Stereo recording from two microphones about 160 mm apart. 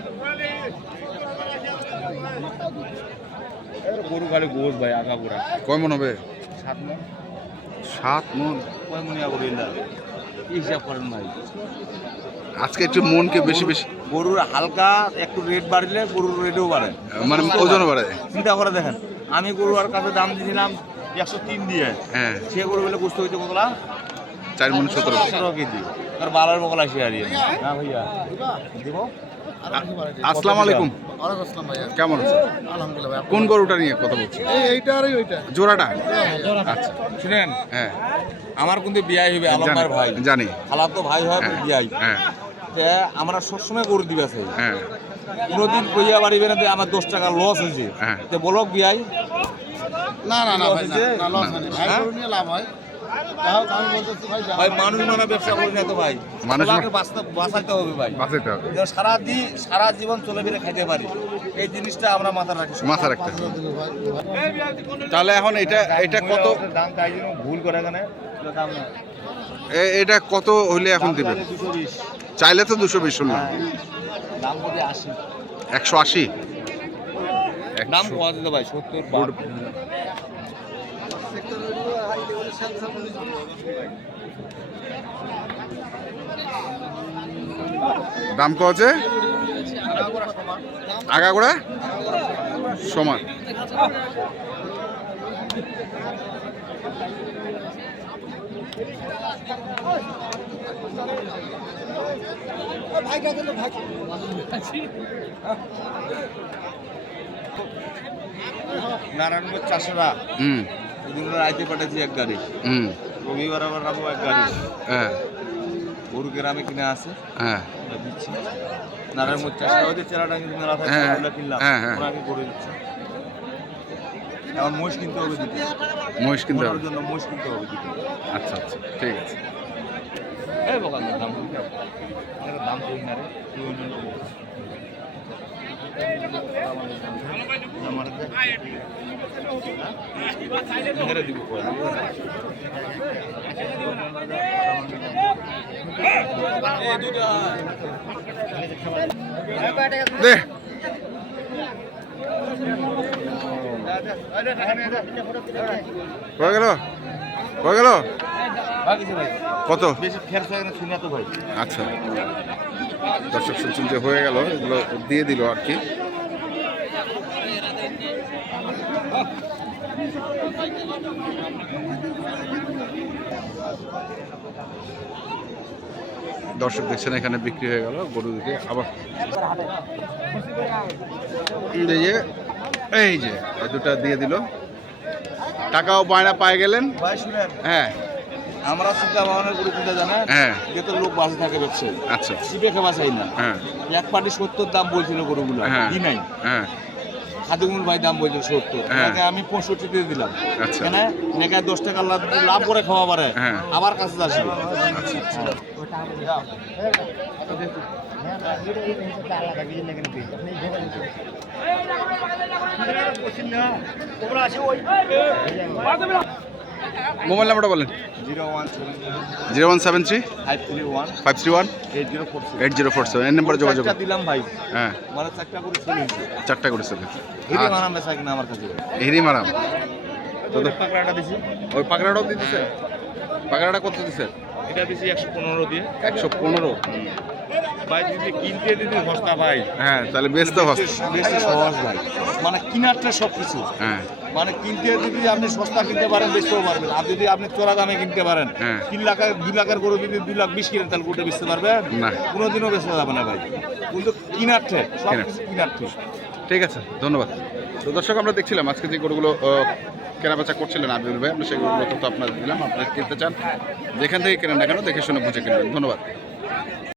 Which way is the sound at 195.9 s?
20° left (ahead or behind).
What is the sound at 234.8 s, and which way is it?
Speech, 65° left (ahead or behind).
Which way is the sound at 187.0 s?
20° left (ahead or behind).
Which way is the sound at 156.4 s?
5° left (ahead or behind).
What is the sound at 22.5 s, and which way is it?
A man's voice, 15° left (ahead or behind).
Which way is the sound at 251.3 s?
25° left (ahead or behind).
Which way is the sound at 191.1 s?
20° left (ahead or behind).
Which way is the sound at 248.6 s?
5° left (ahead or behind).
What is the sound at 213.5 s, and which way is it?
A man's voice, 90° left.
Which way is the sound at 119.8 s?
35° left (ahead or behind).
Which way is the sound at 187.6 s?
Centre (ahead or behind).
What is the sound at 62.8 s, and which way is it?
A man's voice, centre (ahead or behind).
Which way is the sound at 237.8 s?
55° left (ahead or behind).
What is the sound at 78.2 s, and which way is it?
A man's voice, 90° left.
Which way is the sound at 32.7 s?
10° left (ahead or behind).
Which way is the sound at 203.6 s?
20° left (ahead or behind).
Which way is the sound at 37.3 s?
90° left.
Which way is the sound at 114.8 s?
Centre (ahead or behind).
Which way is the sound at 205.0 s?
5° left (ahead or behind).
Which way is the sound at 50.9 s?
10° left (ahead or behind).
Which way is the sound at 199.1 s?
20° left (ahead or behind).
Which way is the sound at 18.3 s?
20° left (ahead or behind).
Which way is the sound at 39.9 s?
20° left (ahead or behind).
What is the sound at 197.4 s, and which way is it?
A man's voice, 20° left (ahead or behind).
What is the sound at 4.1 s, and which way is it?
A man's voice, 85° left.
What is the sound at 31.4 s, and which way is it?
A man's voice, 35° left (ahead or behind).